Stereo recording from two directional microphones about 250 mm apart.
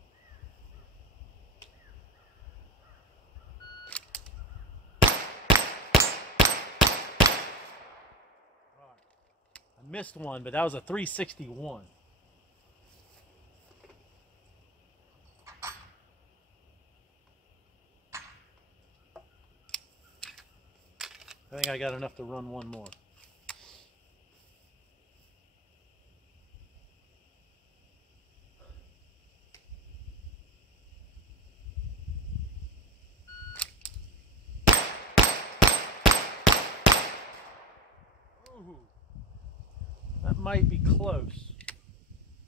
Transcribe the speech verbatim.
I missed one, but that was a three sixty-one. I think I got enough to run one more. Ooh, that might be close.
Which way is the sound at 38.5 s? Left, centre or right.
Centre.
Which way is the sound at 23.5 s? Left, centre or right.
Centre.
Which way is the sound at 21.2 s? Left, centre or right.
Centre.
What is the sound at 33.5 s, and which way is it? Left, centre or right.
Single-lens reflex camera, centre.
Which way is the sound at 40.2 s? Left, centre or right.
Centre.